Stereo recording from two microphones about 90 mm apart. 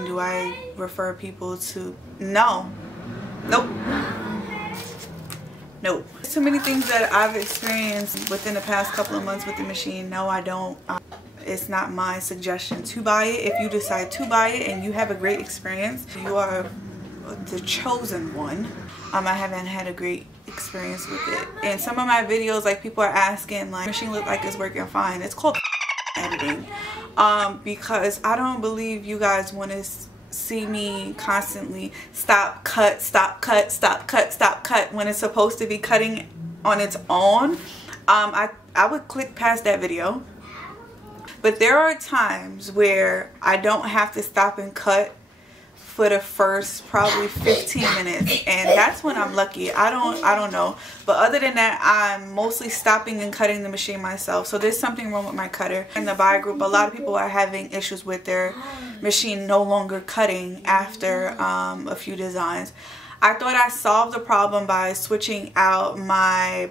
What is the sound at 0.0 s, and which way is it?
Speech, centre (ahead or behind).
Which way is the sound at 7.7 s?
Centre (ahead or behind).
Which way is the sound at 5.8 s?
5° right (ahead or behind).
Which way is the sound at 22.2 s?
5° right (ahead or behind).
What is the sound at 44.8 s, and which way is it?
A woman's voice, centre (ahead or behind).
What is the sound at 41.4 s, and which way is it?
A woman's voice, centre (ahead or behind).